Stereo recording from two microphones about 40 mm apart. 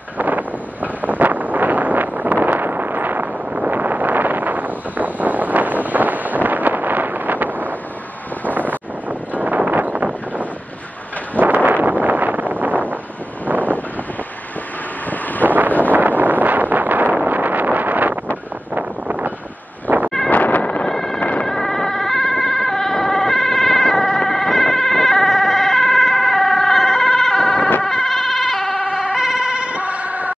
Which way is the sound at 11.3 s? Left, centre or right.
Right.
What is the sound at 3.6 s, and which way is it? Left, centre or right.
Wind noise, right.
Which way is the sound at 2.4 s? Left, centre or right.
Right.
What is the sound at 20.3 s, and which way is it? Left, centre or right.
Vehicle, left.